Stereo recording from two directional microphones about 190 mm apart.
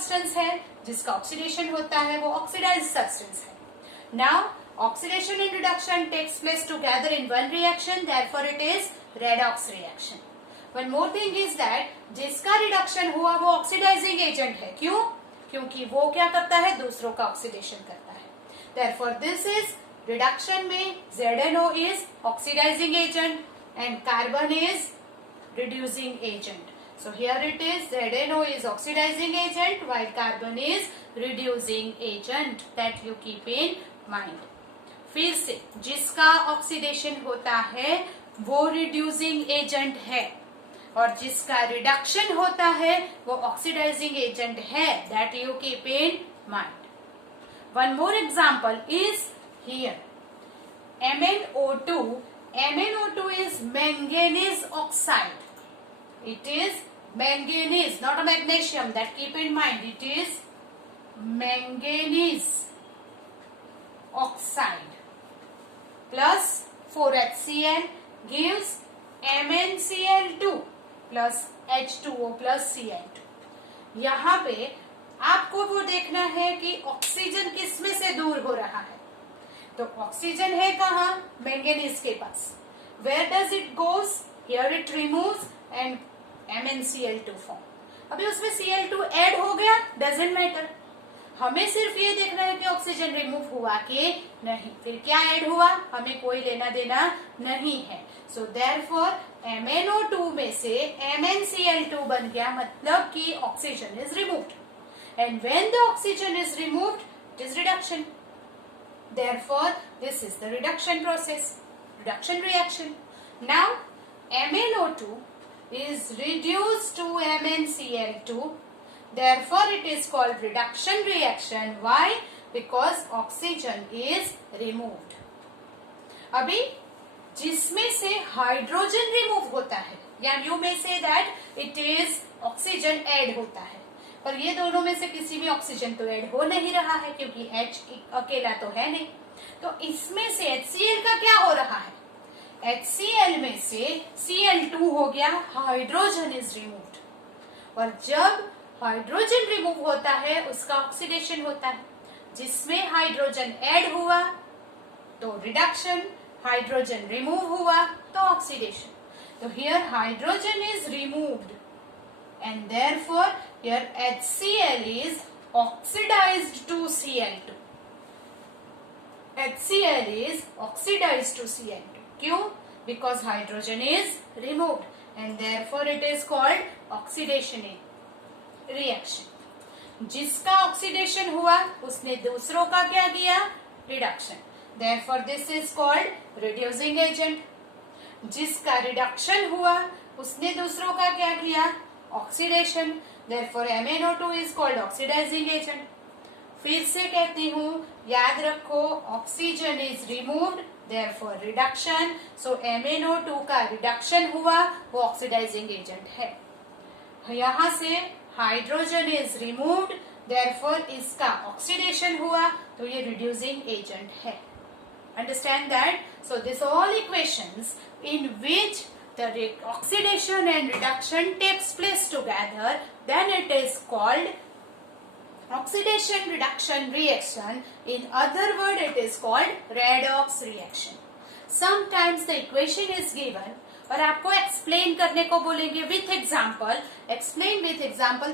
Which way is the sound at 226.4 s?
15° right (ahead or behind).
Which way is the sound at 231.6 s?
15° right (ahead or behind).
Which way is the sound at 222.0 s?
10° right (ahead or behind).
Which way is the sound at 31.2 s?
10° right (ahead or behind).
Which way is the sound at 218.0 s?
Centre (ahead or behind).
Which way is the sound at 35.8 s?
5° right (ahead or behind).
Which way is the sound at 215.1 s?
15° right (ahead or behind).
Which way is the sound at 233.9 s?
10° right (ahead or behind).